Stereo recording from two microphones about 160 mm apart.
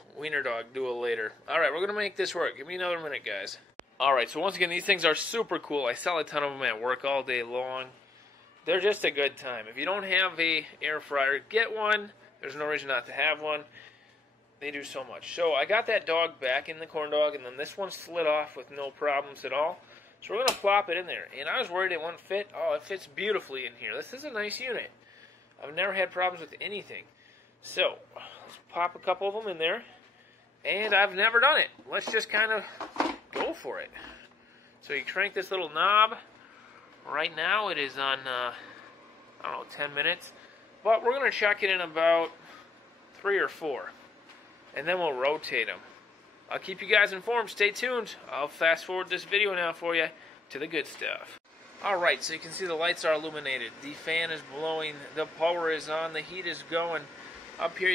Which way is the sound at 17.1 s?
25° right (ahead or behind).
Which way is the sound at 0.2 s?
Centre (ahead or behind).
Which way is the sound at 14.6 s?
5° right (ahead or behind).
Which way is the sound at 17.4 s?
15° right (ahead or behind).